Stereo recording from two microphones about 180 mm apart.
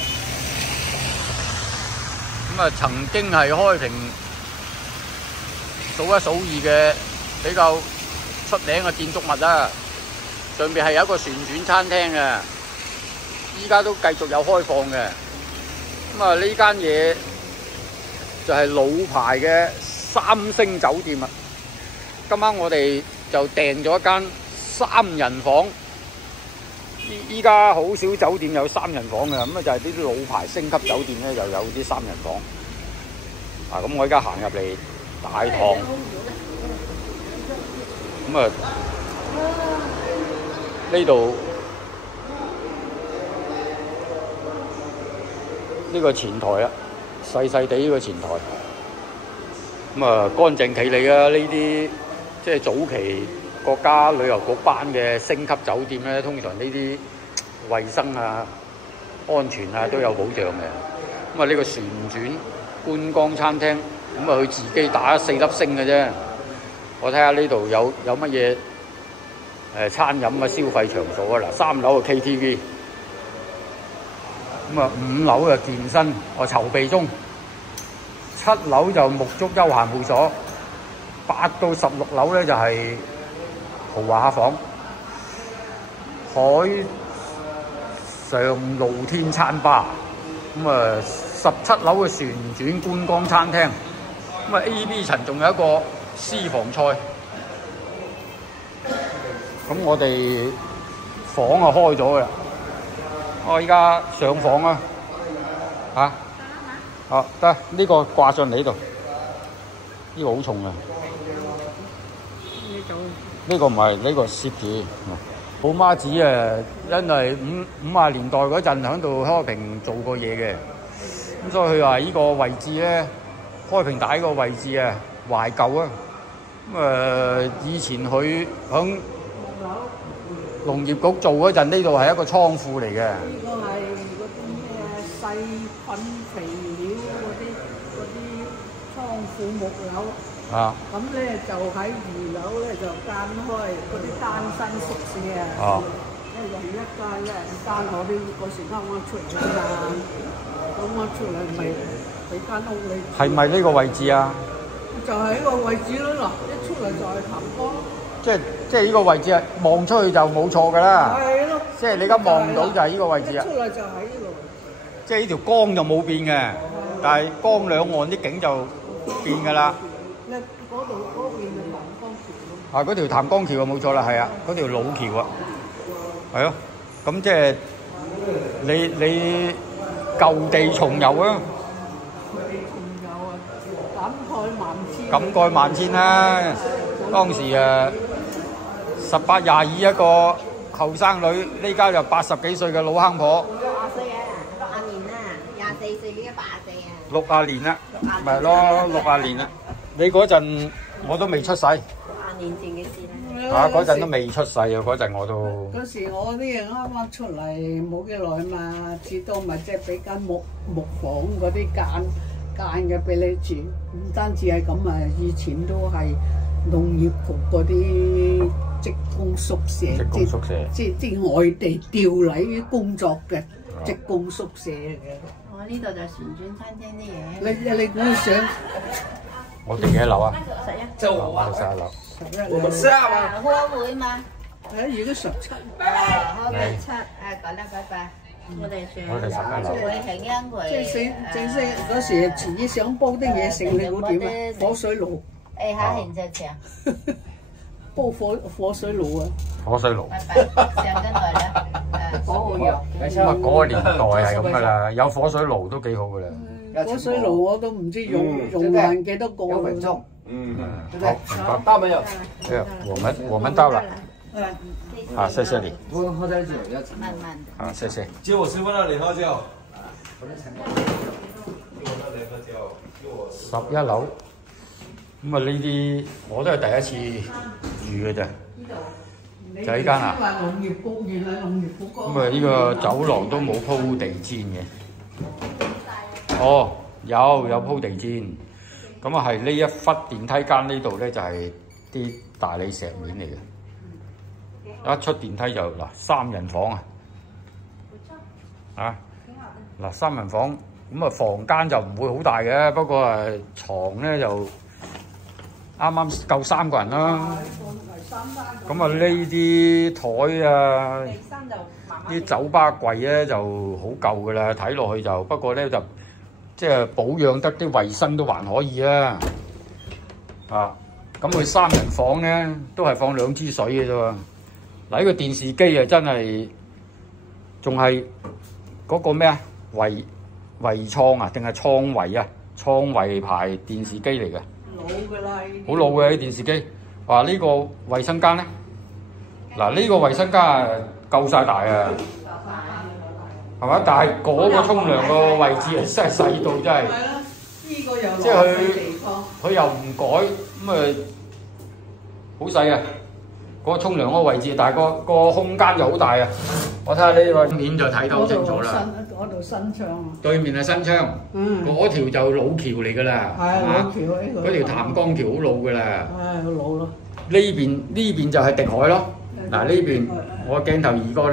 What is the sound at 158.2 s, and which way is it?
A man's voice, 25° left (ahead or behind).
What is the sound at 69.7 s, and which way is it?
A man's voice, 10° left (ahead or behind).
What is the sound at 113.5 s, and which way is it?
Speech, 30° left (ahead or behind).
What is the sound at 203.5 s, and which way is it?
A man's voice, 15° left (ahead or behind).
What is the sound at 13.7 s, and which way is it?
Speech, centre (ahead or behind).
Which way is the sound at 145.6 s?
10° left (ahead or behind).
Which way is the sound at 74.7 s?
10° left (ahead or behind).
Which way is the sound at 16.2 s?
Centre (ahead or behind).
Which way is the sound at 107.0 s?
15° left (ahead or behind).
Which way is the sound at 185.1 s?
15° left (ahead or behind).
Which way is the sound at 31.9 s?
10° left (ahead or behind).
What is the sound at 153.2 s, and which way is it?
A man's voice, 15° left (ahead or behind).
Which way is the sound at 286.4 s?
Centre (ahead or behind).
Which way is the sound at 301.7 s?
10° left (ahead or behind).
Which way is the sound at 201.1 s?
15° left (ahead or behind).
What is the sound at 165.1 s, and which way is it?
A man's voice, 20° left (ahead or behind).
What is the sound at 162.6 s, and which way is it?
A man's voice, 15° left (ahead or behind).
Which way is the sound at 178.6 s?
10° left (ahead or behind).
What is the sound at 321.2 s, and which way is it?
Speech, 20° left (ahead or behind).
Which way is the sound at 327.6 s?
15° left (ahead or behind).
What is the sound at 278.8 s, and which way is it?
A man's voice, 15° left (ahead or behind).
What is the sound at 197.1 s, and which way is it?
A man's voice, 15° left (ahead or behind).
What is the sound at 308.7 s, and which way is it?
Speech, 10° left (ahead or behind).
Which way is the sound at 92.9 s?
15° left (ahead or behind).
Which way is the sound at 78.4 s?
10° left (ahead or behind).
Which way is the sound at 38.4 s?
5° left (ahead or behind).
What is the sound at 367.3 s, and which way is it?
A man's voice, centre (ahead or behind).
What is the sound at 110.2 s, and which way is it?
A man's voice, 25° left (ahead or behind).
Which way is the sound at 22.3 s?
Centre (ahead or behind).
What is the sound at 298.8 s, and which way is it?
A man's voice, 10° left (ahead or behind).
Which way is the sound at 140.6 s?
10° left (ahead or behind).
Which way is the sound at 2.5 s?
Centre (ahead or behind).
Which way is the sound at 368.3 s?
20° right (ahead or behind).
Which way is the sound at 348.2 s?
15° left (ahead or behind).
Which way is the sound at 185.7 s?
15° left (ahead or behind).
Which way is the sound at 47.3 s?
Centre (ahead or behind).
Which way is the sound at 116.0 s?
10° left (ahead or behind).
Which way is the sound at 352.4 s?
10° left (ahead or behind).